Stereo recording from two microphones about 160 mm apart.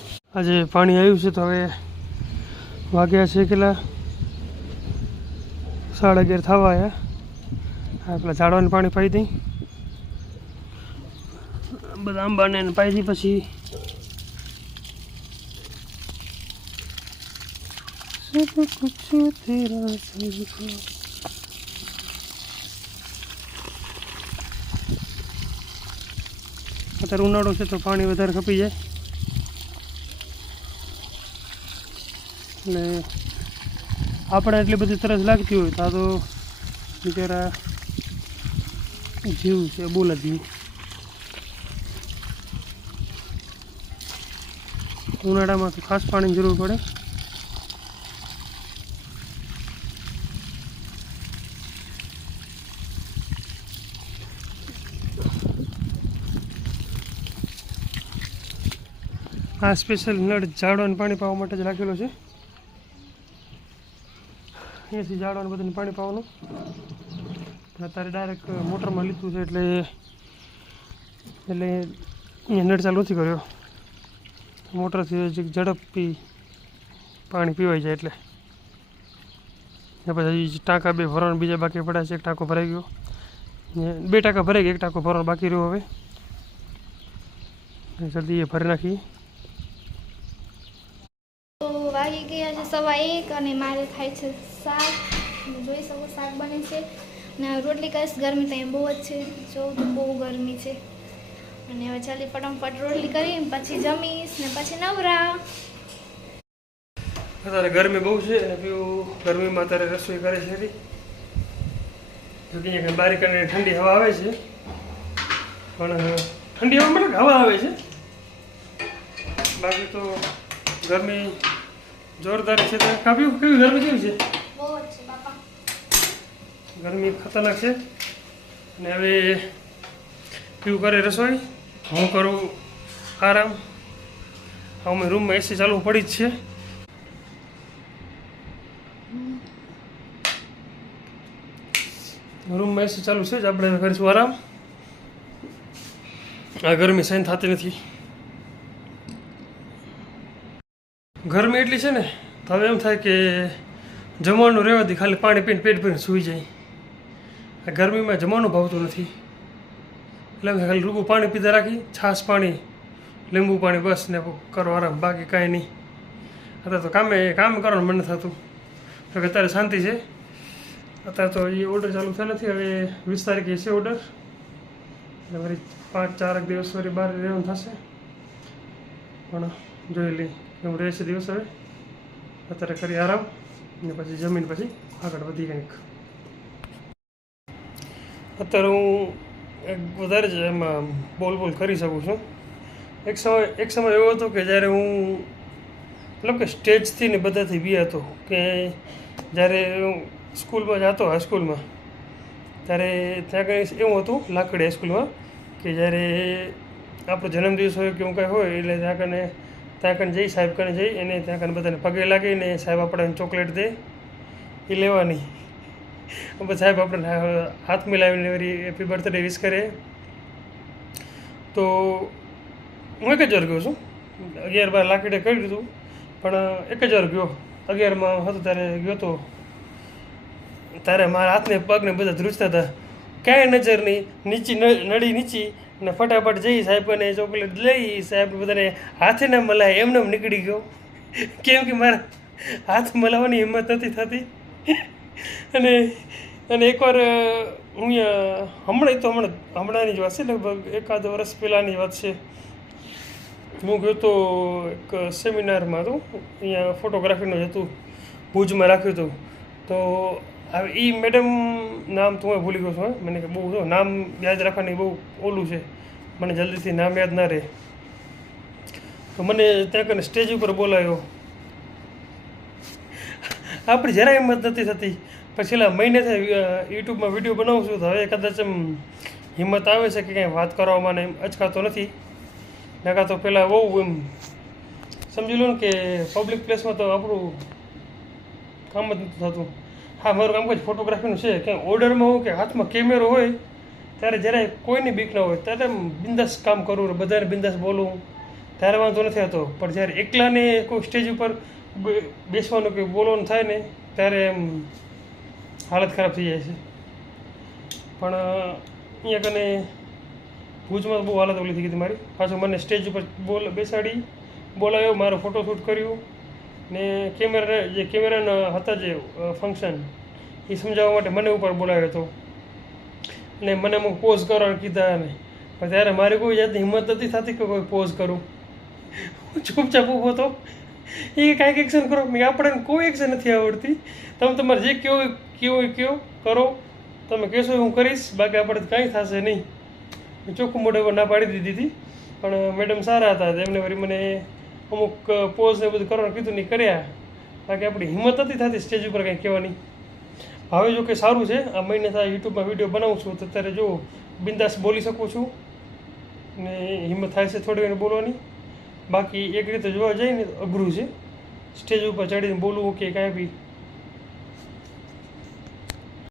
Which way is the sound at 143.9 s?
Centre (ahead or behind).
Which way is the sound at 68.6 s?
15° left (ahead or behind).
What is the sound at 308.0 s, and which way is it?
A man's voice, centre (ahead or behind).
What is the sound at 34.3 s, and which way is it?
Speech, 5° right (ahead or behind).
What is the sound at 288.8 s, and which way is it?
A man's voice, 5° right (ahead or behind).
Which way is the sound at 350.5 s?
Centre (ahead or behind).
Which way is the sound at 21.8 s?
35° right (ahead or behind).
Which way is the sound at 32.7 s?
25° right (ahead or behind).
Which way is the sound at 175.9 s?
10° right (ahead or behind).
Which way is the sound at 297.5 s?
Centre (ahead or behind).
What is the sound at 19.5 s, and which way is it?
Speech, 20° right (ahead or behind).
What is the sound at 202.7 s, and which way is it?
Speech, centre (ahead or behind).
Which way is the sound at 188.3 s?
Centre (ahead or behind).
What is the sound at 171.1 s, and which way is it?
Speech, 10° right (ahead or behind).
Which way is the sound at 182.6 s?
10° right (ahead or behind).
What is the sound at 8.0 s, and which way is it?
Speech, 10° right (ahead or behind).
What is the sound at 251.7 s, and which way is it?
Speech, centre (ahead or behind).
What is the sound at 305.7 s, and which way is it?
A man's voice, centre (ahead or behind).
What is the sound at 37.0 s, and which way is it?
Speech, 15° right (ahead or behind).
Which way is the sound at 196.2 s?
Centre (ahead or behind).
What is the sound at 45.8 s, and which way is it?
Speech, 5° right (ahead or behind).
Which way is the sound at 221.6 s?
Centre (ahead or behind).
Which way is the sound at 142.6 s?
25° left (ahead or behind).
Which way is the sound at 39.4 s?
30° right (ahead or behind).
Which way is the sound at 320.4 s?
Centre (ahead or behind).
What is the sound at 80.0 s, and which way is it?
A man's voice, 5° right (ahead or behind).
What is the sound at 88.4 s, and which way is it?
Speech, 10° right (ahead or behind).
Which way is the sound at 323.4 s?
5° right (ahead or behind).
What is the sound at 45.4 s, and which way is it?
Speech, 10° right (ahead or behind).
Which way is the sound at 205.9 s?
Centre (ahead or behind).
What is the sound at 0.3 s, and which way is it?
Speech, 10° right (ahead or behind).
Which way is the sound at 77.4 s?
5° right (ahead or behind).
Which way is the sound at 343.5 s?
5° right (ahead or behind).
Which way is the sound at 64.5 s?
15° left (ahead or behind).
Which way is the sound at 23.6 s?
10° right (ahead or behind).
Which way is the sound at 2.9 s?
15° right (ahead or behind).